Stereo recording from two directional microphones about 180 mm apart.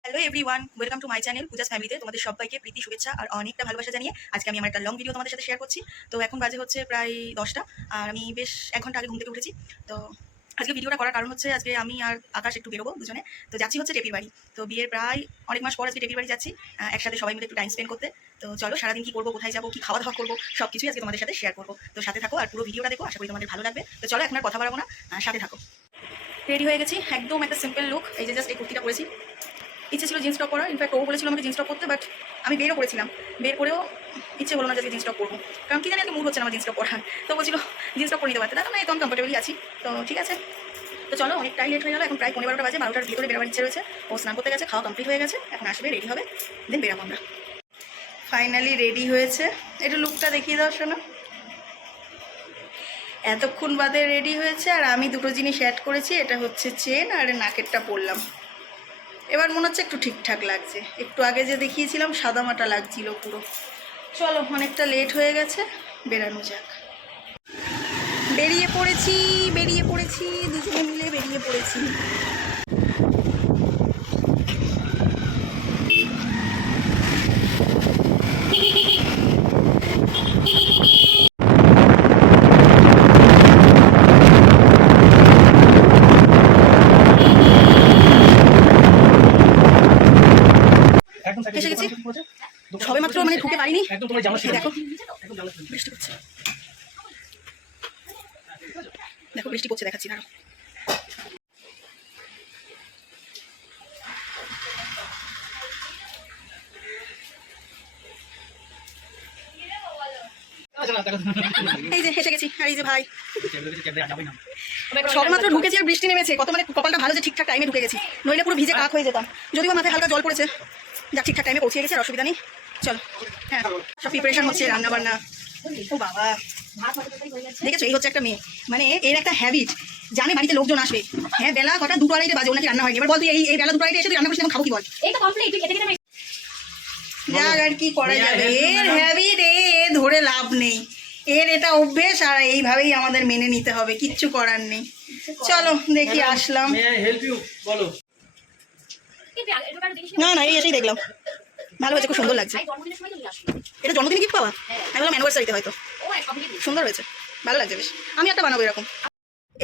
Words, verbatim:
Hello everyone, welcome to my channel Puja's ফ্যামিলিতে তোমাদের সবাইকে প্রীতি শুভেচ্ছা আর অনেকটা ভালোবাসা জানিয়ে আজকে আমি আমার একটা লং ভিডিও তোমাদের সাথে শেয়ার করছি। তো এখন বাজে হচ্ছে প্রায় দশটা আর আমি বেশ এক ঘন্টা আগে ঘুম থেকে উঠেছি। তো আজকে ভিডিওটা করার কারণ হচ্ছে আজকে আমি আর আকাশ একটু বেরোবো দুজনে। তো যাচ্ছি হচ্ছে টেপির বাড়ি। তো বিয়ের প্রায় অনেক মাস পর আজকে টেপির বাড়ি যাচ্ছি একসাথে সবাই মিলে একটু টাইম স্পেন্ড করতে। তো চলো সারাদিন কী করবো, কোথায় যাবো, কী খাওয়া দাওয়া করবো, সব কিছুই আজকে তোমাদের সাথে শেয়ার করবো। তো সাথে থাকো আর পুরো ভিডিওটা দেখো, আশা করি তোমাদের ভালো লাগবে। তো চলো এখন আর কথা বাড়াবো না, সাথে থাকো। রেডি হয়ে গেছি, একদম একটা সিম্পল লুক। এই যে জাস্ট এই কুর্তিটা পরেছি, ইচ্ছে ছিল জিন্স টপ পরা। ইনফ্যাক্ট ও বলেছিল আমাকে জিন্স টপ করতে, বাট আমি বেরও করেছিলাম, বের করেও ইচ্ছে হলো না যে জিন্স টপ করবো, কারণ কি জানি আজকে মুড হচ্ছে না আমার জিন্স টপ পরার। তো বলছিল জিন্স টপ করে নিতে পারতে, দাদা না একদম কমফর্টেবলি আছি। তো ঠিক আছে, তো চলো অনেকটাই লেট হয়ে গেলো, এখন প্রায় পনেরো বারোটা বাজে। বারোটার ভিতরে বেরোবার ইচ্ছে রয়েছে। ও স্নান করতে গেছে, খাওয়া কমপ্লিট হয়ে গেছে, এখন আসবে, রেডি হবে, দেন বেরাবো আমরা। ফাইনালি রেডি হয়েছে, একটু লুকটা দেখিয়ে দাও শোনো। এতক্ষণ বাদে রেডি হয়েছে আর আমি দুটো জিনিস অ্যাড করেছি, এটা হচ্ছে চেন আর নাকেরটা পরলাম। এবার মনে হচ্ছে একটু ঠিকঠাক লাগছে, একটু আগে যে দেখিয়েছিলাম সাদামাটা লাগছিল পুরো। চলো অনেকটা লেট হয়ে গেছে, বেরানো যাক। বেরিয়ে পড়েছি বেরিয়ে পড়েছি দুজনে মিলে বেরিয়ে পড়েছি। এসে গেছি সবে মাত্র, মানে ঢুকে পারিনি। দেখো বৃষ্টি করছে, দেখো বৃষ্টি করছে, দেখাচ্ছি না। এই যে এসে গেছি, আর এই যে ভাই সবে মাত্র ঢুকেছি আর বৃষ্টি নেমেছে। কত মানে কপালটা ভালো যে ঠিকঠাক টাইমে ঢুকে গেছি, নইলে পুরো ভিজে কাক হয়ে যেতাম। যদিও মাথায় হালকা জল পড়েছে, যা ঠিকঠাক টাইমে পৌঁছে গেছে, আর অসুবিধা নেই। চলো হ্যাঁ, সব প্রিপারেশন হচ্ছে, রান্না বান্না। ও বাবা দেখেছো, এই হচ্ছে একটা মেয়ে, মানে এর একটা হ্যাবিট, জানে বাড়িতে লোকজন আসবে। হ্যাঁ বেলা কটা, দুটো আড়াইটে বাজে, ওনাকে রান্না হয়নি। এবার বল তুই এই বেলা দুটো আড়াইটে এসে তুই রান্না করছিস, খাবো কি বল? যাক আর কি করা যাবে, এর হ্যাবিট এ ধরে লাভ নেই, এর এটা অভ্যেস, আর এইভাবেই আমাদের মেনে নিতে হবে, কিচ্ছু করার নেই। চলো দেখি আসলাম। না না এই এসেই দেখলাম, ভালো হয়েছে, খুব সুন্দর লাগছে। এটা জন্মদিনে গিফট পাওয়া, আমি বললাম অ্যানিভার্সারিতে হয়তো। সুন্দর হয়েছে, ভালো লাগছে বেশ। আমি একটা বানাবো এরকম।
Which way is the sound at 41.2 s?
10° right (ahead or behind).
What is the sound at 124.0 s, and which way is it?
Speech, centre (ahead or behind).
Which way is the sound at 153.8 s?
10° left (ahead or behind).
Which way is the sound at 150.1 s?
Centre (ahead or behind).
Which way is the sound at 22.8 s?
5° right (ahead or behind).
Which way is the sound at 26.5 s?
5° right (ahead or behind).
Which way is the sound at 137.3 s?
Centre (ahead or behind).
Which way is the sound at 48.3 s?
15° right (ahead or behind).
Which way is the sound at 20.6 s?
10° right (ahead or behind).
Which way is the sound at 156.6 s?
5° left (ahead or behind).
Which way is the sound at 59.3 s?
Centre (ahead or behind).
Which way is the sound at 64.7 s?
Centre (ahead or behind).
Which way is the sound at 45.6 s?
5° right (ahead or behind).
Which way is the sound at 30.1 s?
Centre (ahead or behind).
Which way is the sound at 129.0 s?
Centre (ahead or behind).